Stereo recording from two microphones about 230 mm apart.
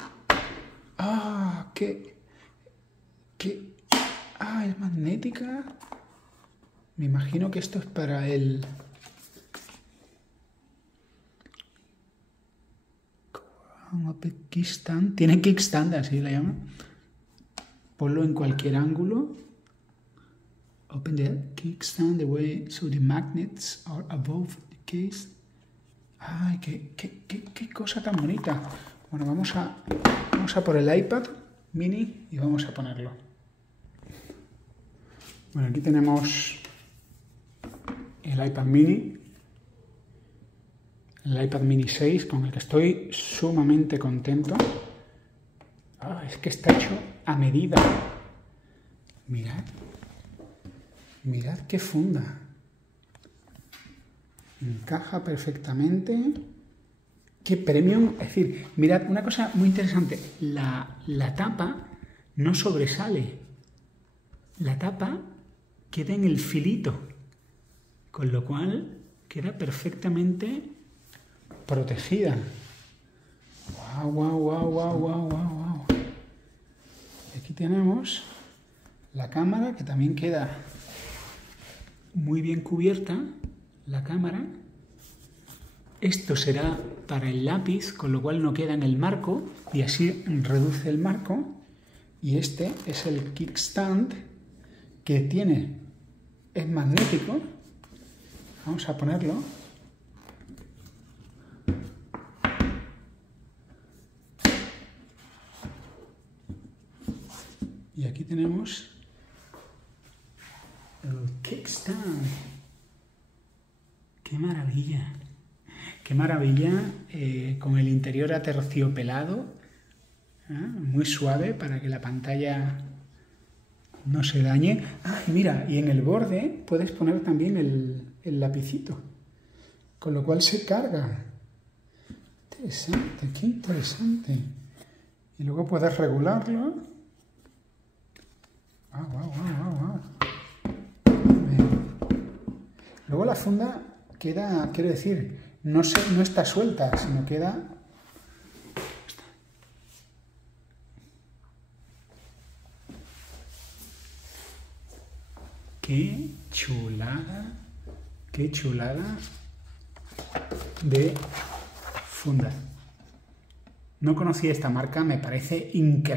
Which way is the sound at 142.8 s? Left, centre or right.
Centre.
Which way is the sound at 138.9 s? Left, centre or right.
Centre.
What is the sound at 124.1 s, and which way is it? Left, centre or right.
Speech, centre.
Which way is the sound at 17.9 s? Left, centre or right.
Centre.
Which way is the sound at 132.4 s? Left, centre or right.
Centre.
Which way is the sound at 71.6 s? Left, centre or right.
Centre.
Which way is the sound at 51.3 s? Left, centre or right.
Centre.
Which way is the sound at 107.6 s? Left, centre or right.
Centre.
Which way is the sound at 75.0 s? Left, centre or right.
Centre.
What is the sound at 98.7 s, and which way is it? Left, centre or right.
Speech, centre.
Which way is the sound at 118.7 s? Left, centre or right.
Centre.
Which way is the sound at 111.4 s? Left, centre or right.
Centre.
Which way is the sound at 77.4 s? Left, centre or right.
Centre.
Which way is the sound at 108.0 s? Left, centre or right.
Centre.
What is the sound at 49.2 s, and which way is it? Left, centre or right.
Speech, centre.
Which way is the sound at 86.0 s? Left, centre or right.
Centre.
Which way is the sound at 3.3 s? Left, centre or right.
Centre.